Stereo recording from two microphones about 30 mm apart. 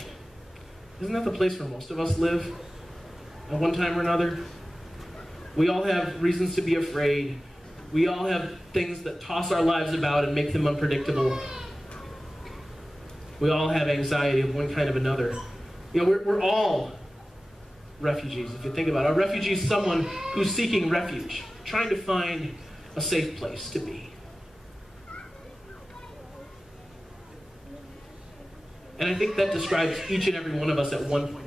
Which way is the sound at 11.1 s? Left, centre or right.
Centre.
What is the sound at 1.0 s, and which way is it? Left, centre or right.
Speech, centre.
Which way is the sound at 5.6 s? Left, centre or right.
Centre.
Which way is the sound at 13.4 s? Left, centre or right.
Centre.